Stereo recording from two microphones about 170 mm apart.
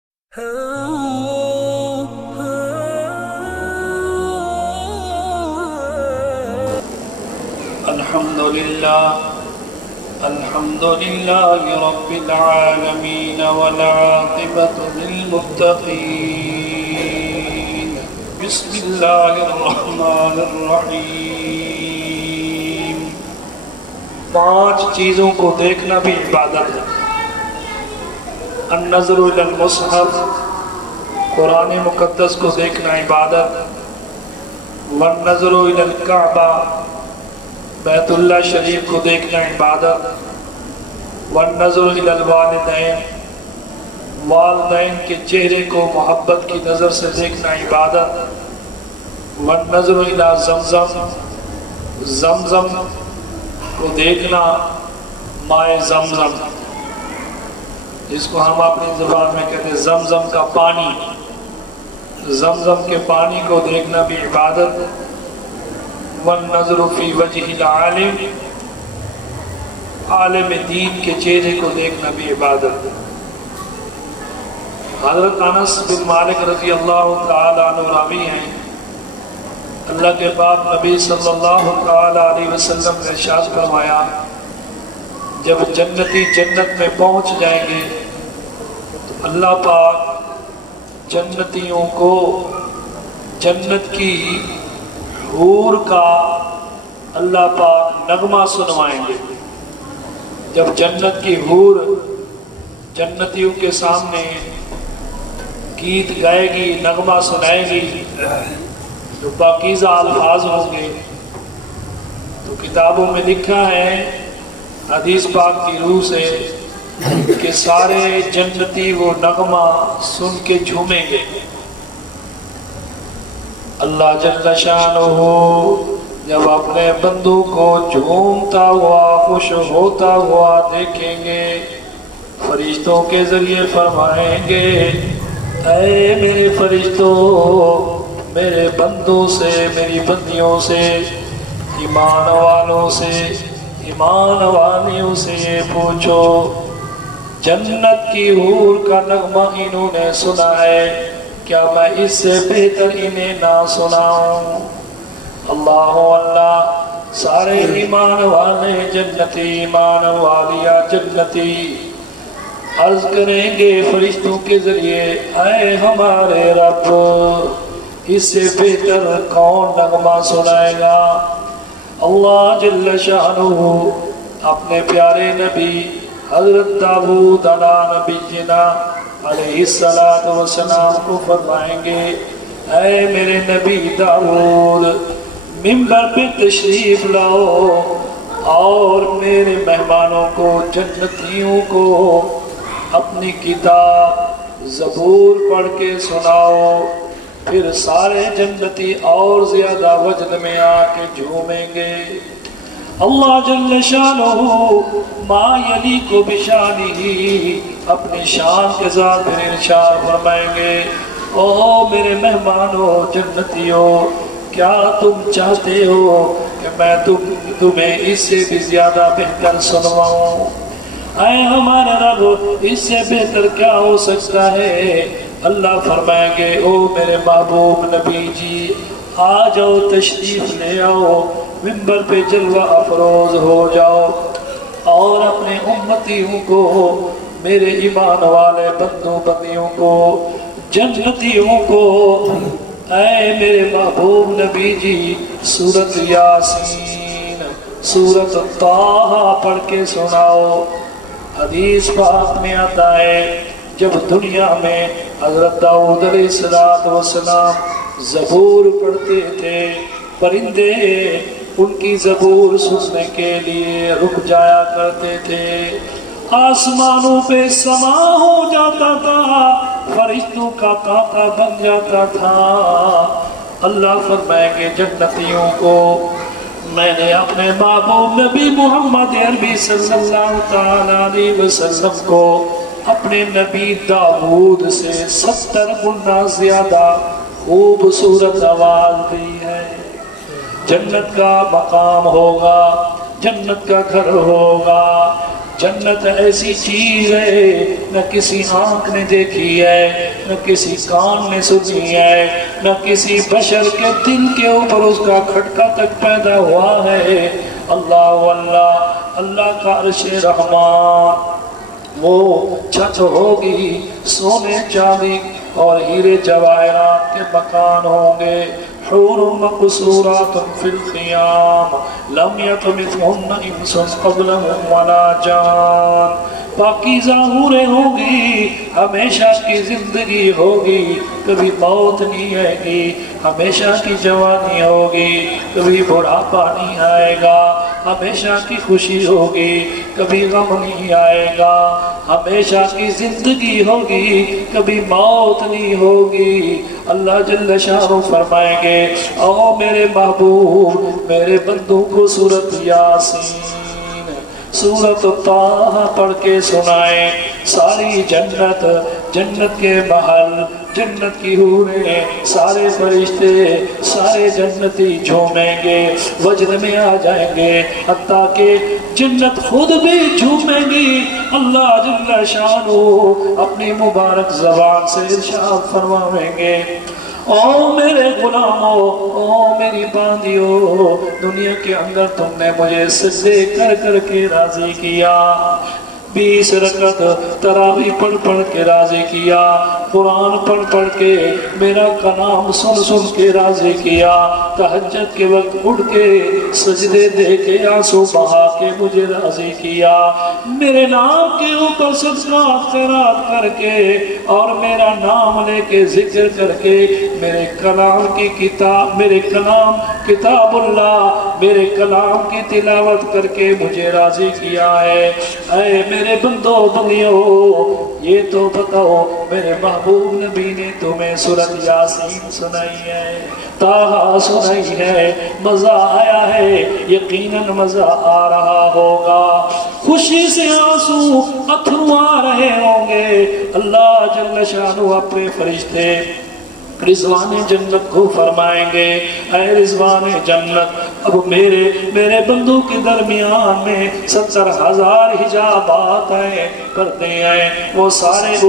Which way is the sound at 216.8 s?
50° right (ahead or behind).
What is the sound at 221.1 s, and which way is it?
A man's voice, 55° right (ahead or behind).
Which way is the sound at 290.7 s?
50° right (ahead or behind).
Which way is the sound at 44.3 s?
55° right (ahead or behind).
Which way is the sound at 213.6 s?
50° right (ahead or behind).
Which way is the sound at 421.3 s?
50° right (ahead or behind).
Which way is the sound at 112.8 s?
55° right (ahead or behind).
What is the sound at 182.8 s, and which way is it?
Mantra, 50° right (ahead or behind).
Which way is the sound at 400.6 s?
50° right (ahead or behind).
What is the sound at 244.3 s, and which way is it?
Speech, 55° right (ahead or behind).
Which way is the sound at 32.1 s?
55° right (ahead or behind).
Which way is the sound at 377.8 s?
55° right (ahead or behind).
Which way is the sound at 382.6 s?
55° right (ahead or behind).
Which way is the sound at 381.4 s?
55° right (ahead or behind).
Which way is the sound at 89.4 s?
50° right (ahead or behind).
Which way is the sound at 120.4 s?
55° right (ahead or behind).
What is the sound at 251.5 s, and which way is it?
Speech, 55° right (ahead or behind).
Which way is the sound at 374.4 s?
50° right (ahead or behind).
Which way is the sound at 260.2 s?
55° right (ahead or behind).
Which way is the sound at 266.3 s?
50° right (ahead or behind).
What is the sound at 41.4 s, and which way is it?
A man's voice, 50° right (ahead or behind).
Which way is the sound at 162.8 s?
50° right (ahead or behind).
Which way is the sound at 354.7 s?
55° right (ahead or behind).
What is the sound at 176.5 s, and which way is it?
Mantra, 55° right (ahead or behind).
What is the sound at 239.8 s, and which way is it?
Speech, 55° right (ahead or behind).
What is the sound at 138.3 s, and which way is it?
Mantra, 50° right (ahead or behind).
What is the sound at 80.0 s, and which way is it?
Speech, 55° right (ahead or behind).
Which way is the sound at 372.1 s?
50° right (ahead or behind).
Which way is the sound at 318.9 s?
50° right (ahead or behind).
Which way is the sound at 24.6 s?
50° right (ahead or behind).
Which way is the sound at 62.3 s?
55° right (ahead or behind).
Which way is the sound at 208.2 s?
50° right (ahead or behind).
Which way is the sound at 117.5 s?
50° right (ahead or behind).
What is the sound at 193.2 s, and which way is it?
Music, 55° right (ahead or behind).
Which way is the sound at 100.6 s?
50° right (ahead or behind).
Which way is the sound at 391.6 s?
55° right (ahead or behind).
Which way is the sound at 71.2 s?
55° right (ahead or behind).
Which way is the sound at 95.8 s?
55° right (ahead or behind).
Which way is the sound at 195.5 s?
55° right (ahead or behind).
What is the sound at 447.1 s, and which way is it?
A man's voice, 55° right (ahead or behind).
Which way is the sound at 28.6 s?
50° right (ahead or behind).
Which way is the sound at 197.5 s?
55° right (ahead or behind).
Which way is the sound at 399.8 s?
55° right (ahead or behind).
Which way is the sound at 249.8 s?
50° right (ahead or behind).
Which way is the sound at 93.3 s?
55° right (ahead or behind).